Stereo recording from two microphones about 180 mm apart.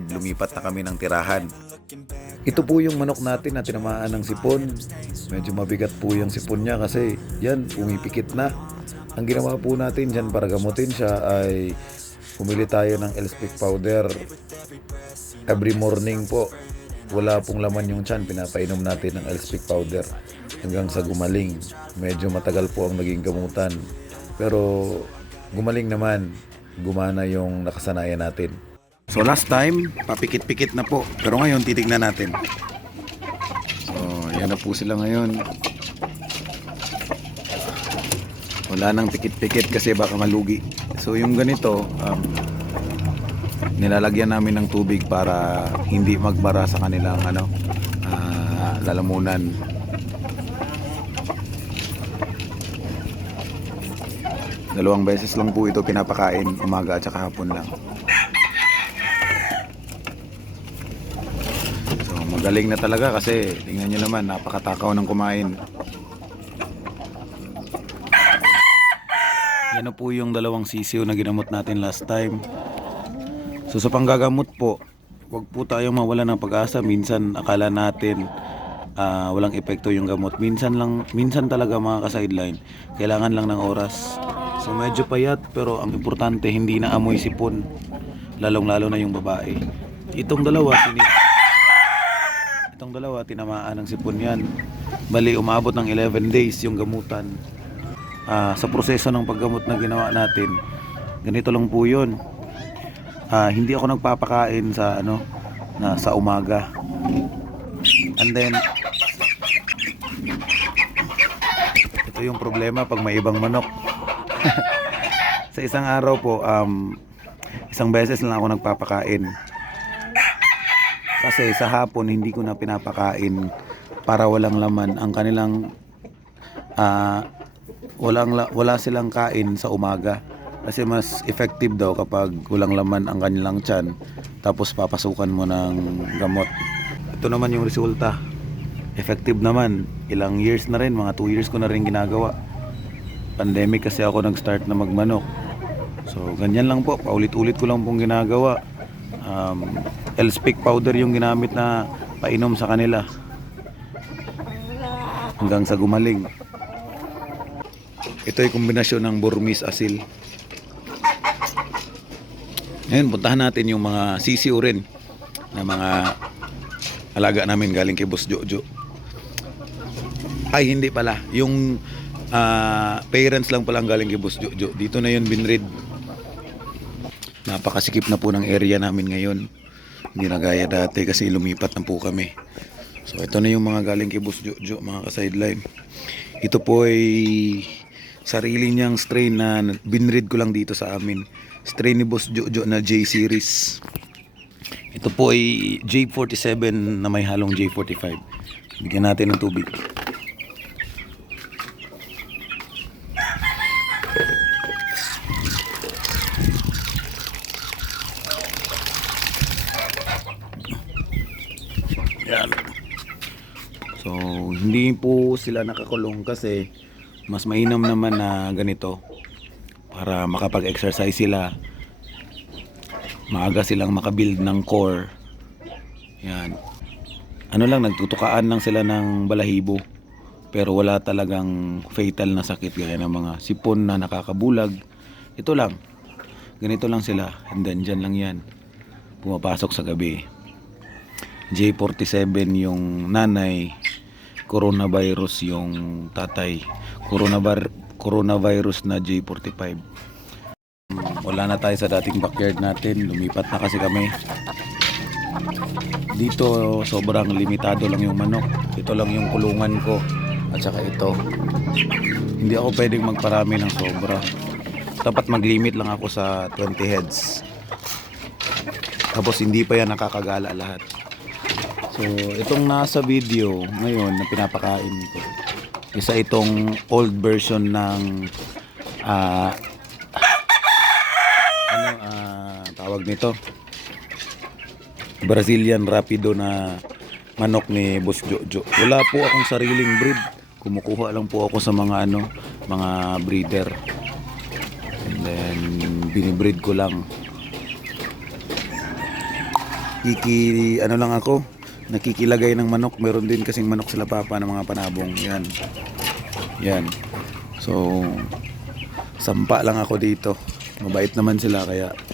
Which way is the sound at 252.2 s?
30° left (ahead or behind).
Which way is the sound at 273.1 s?
10° left (ahead or behind).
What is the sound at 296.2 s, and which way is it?
Speech, 15° left (ahead or behind).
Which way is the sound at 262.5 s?
15° left (ahead or behind).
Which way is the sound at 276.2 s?
10° left (ahead or behind).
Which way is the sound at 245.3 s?
5° left (ahead or behind).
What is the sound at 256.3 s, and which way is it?
Speech, 20° left (ahead or behind).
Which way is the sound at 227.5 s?
5° left (ahead or behind).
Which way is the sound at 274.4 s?
25° left (ahead or behind).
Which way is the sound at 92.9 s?
5° right (ahead or behind).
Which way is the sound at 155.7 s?
15° right (ahead or behind).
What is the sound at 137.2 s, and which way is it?
Speech, centre (ahead or behind).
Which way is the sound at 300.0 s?
20° right (ahead or behind).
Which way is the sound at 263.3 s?
5° left (ahead or behind).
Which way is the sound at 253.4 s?
15° left (ahead or behind).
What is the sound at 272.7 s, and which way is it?
Speech, 25° left (ahead or behind).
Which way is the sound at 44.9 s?
10° right (ahead or behind).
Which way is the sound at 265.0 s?
10° left (ahead or behind).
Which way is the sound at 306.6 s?
10° right (ahead or behind).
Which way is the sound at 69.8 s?
5° right (ahead or behind).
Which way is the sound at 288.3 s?
10° left (ahead or behind).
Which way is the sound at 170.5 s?
10° right (ahead or behind).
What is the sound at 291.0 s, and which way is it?
Speech, 5° left (ahead or behind).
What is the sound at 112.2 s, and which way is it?
Speech, 10° right (ahead or behind).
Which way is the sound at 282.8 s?
10° left (ahead or behind).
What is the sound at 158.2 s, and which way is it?
Speech, 15° right (ahead or behind).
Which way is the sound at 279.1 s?
5° left (ahead or behind).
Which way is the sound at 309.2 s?
25° right (ahead or behind).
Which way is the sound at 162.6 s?
Centre (ahead or behind).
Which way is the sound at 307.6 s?
25° right (ahead or behind).